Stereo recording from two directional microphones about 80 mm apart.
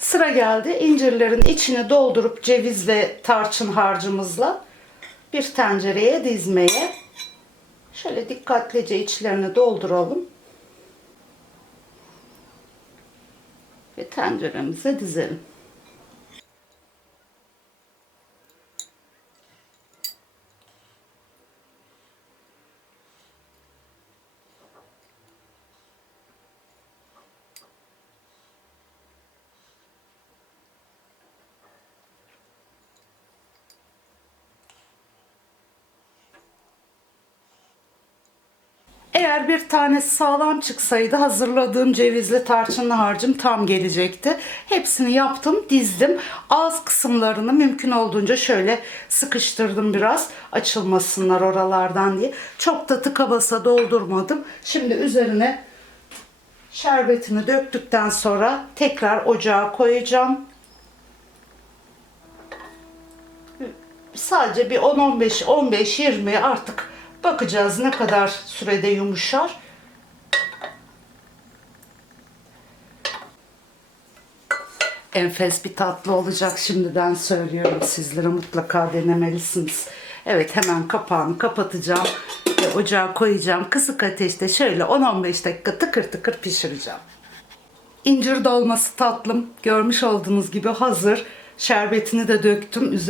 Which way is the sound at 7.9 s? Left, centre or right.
Centre.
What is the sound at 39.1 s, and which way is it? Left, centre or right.
Speech, left.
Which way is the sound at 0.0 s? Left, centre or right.
Centre.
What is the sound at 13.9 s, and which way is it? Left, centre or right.
A woman's voice, centre.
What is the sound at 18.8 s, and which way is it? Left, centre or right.
Tick-tock, centre.